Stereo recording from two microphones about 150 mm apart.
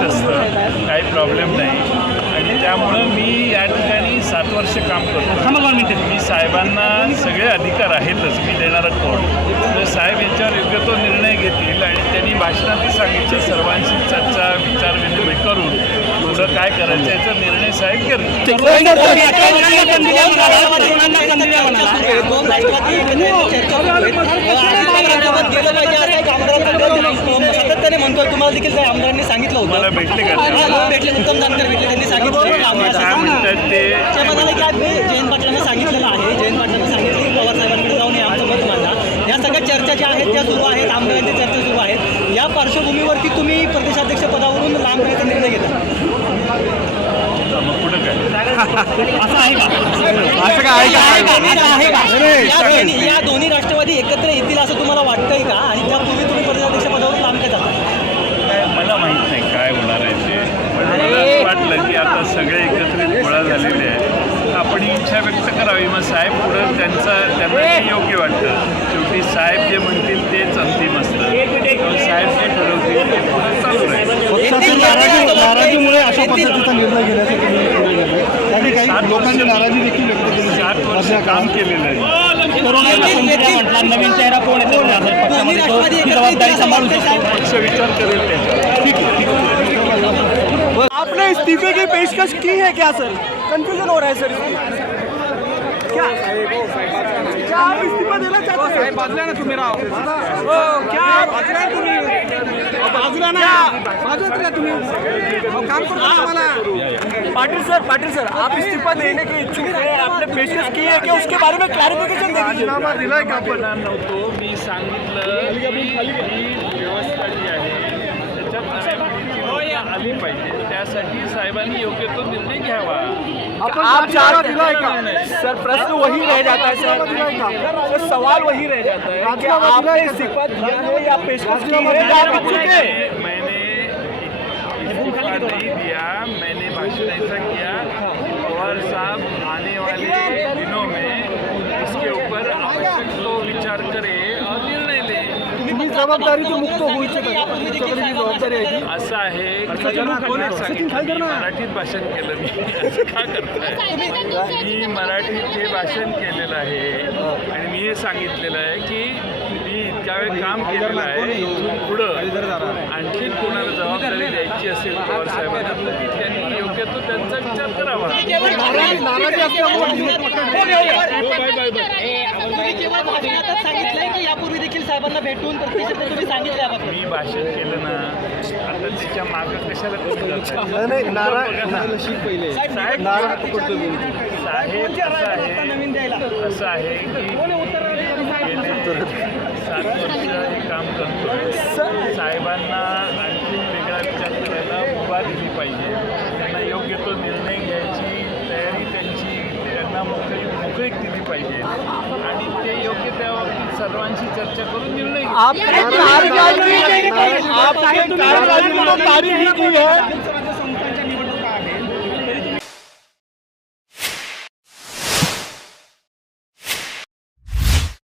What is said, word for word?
असतं, काही प्रॉब्लेम नाही. आणि त्यामुळं मी या ठिकाणी सात वर्ष काम करतो. मी साहेबांना सगळे अधिकार आहेतच मी देणारा कोण, तर साहेब याच्यावर योग्य तो निर्णय घेतील. आणि त्यांनी भाषणातही सांगितलं सर्वांशी चर्चा विचार विनिमय करून पुढं काय करायचं याचा निर्णय साहेब घेतील. म्हणतो तुम्हाला देखील आमदारांनी सांगितलं होतं, मला भेटले का भेटले उत्तम जानकर भेटले, त्यांनी सांगितलं काय म्हणतात ते जयंत पाटलांना सांगितलेलं आहे. जयंत पाटलांनी सांगितलं की पवार साहेबांकडे जाऊन हे आमचं मत मांडा. या सगळ्या चर्चा ज्या आहेत त्या सुरू आहेत, आमदारांची चर्चा सुरू आहेत. या पार्श्वभूमीवरती तुम्ही प्रदेशाध्यक्ष पदावरून लांब राहायचा निर्णय घेता, मग कुठं काय असं आहे का? असं काय आहे का? या दोन्ही राष्ट्रवादी एकत्र येतील असं तुम्हाला वाटतंय का? आणि त्यापूर्वी तुम्ही प्रदेशाध्यक्ष पदावरून लांब का जाता? मला माहीत नाही काय होणार आहे ते, पण मला असं वाटलं की आता सगळे एकत्रित गोळा झालेले आहेत, आपण ही इच्छा व्यक्त करावी. मग साहेब पुढं त्यांचा त्यांना ते योग्य वाटतं. शेवटी साहेब जे म्हणतील तेच अंतिम असतं, साहेब जे ठरवतील ते पुढं चालू राहील. नाराजीमुळे अशा पद्धतीचा निर्णय घेण्यासाठी सात लोकांची नाराजी देखील व्यक्त केली. सात वर्ष काम केलेलं आहे. नवीन चेहरा कोण येतो जबाबदारी सांभाळू शकतो, विचार करेल त्याच्यावर. आपने इस्तीफे की पेशकश की है क्या सर? कंफ्यूजन हो रहा है सर, क्या क्या आप इस्तीफा देना चाहते हैं? बाजूला ना तुम्ही राव, क्या बाजूला तुम्ही बाजूला ना बाजूला तुम्ही काम करो आम्हाला. पाटिल सर पाटिल सर आप इस्तीफा देने के इच्छुक हैं, आपने पेशकश की है क्या? उसके बारे में क्लैरिफिकेशन दे दीजिए. राजीनामा दिलाय का आपण नव्हतो, मी सांगितलं की व्यवस्था जी आहे त्याच्यात आली पाहिजे, त्यासाठी साहेबांनी योग्य तो निर्णय घ्यावा. आप सर प्रश्न वही रह जाता है सर, सर सवाल वही रह जाता है कि आपने इस्तीफा दिया है या पेशकश की है? मैंने इस्तीफा नहीं दिया, मैंने भाषण ऐसा किया पवार साहब आने वाले दिनों में इसके ऊपर आवश्यक तो विचार करे और निर्णय ले. जबाबदारी तो मुक्त होईची जबाबदारी आहे. असं आहे मराठीत भाषण केलं मी, का करताय? मी मराठीत हे भाषण केलेलं आहे आणि मी हे सांगितलेलं आहे की मी इतक्या वेळ काम केलेलं आहे, इथून पुढं आणखी कोणाला जबाबदारी द्यायची असेल पवार साहेबांना तर त्यांनी योग्य तो त्यांचा विचार करावा. सांगितलंय की यापूर्वी देखील साहेबांना भेटून तुम्ही सांगितलं मी भाषण केलं ना, आता तिच्या मागं कशाला तुम्ही साहेब असं आहे की गेले सात वर्ष हे काम करतो. साहेबांना आणखी वेगळा विचार करायला मुभा दिली पाहिजे, त्यांना योग्य तो निर्णय घ्यायची तयारी त्यांची त्यांना मोकळी मोकळीक दिली पाहिजे आणि ते योग्य त्या बाबतीत सर्वांशी चर्चा करून निर्णय घेऊ.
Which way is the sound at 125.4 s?
25° left (ahead or behind).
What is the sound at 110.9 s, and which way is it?
Speech, 40° left (ahead or behind).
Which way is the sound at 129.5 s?
50° left (ahead or behind).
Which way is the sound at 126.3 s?
45° left (ahead or behind).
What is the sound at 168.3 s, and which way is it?
Speech, 80° left.